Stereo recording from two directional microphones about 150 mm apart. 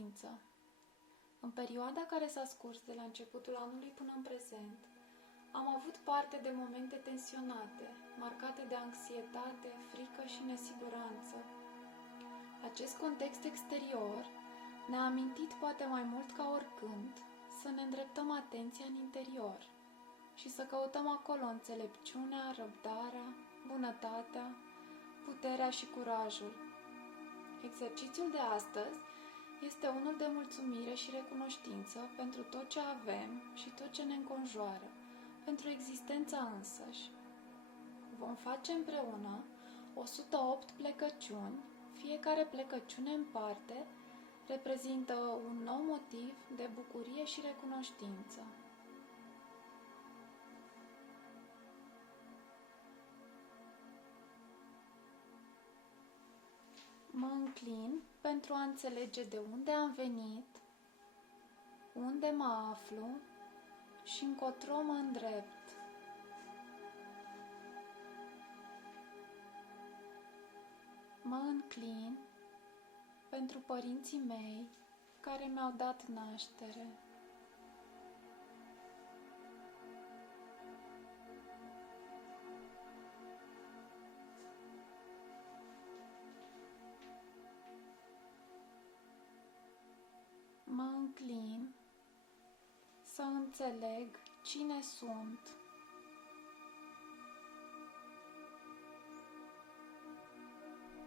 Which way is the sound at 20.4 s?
35° left (ahead or behind).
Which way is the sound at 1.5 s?
35° left (ahead or behind).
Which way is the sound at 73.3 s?
35° left (ahead or behind).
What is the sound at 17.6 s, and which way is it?
Speech, 35° left (ahead or behind).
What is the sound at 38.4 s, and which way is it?
A woman's voice, 40° left (ahead or behind).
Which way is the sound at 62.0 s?
35° left (ahead or behind).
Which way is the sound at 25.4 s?
35° left (ahead or behind).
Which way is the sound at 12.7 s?
40° left (ahead or behind).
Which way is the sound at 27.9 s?
35° left (ahead or behind).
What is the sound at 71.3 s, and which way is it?
A woman's voice, 30° left (ahead or behind).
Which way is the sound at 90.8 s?
35° left (ahead or behind).